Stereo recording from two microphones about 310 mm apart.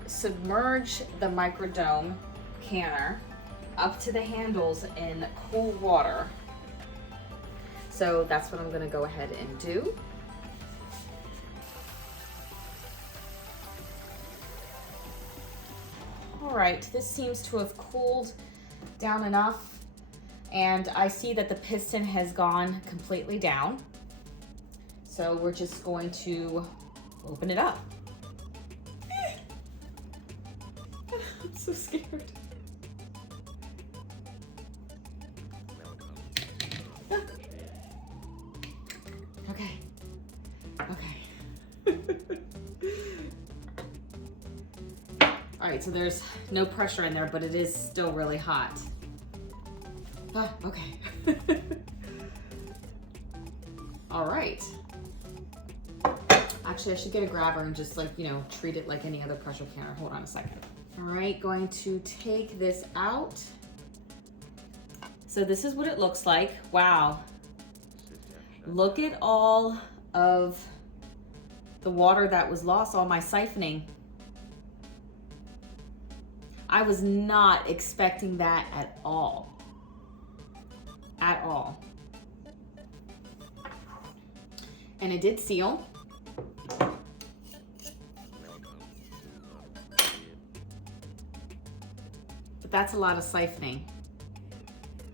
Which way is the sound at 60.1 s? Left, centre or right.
Centre.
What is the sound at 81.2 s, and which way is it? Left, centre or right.
Speech, centre.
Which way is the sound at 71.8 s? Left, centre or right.
Centre.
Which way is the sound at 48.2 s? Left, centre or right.
Centre.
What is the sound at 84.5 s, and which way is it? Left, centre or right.
Music, centre.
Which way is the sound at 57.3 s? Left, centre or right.
Centre.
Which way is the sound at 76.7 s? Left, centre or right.
Centre.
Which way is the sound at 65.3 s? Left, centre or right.
Centre.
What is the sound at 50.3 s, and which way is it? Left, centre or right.
A woman's voice, centre.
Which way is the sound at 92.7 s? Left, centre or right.
Centre.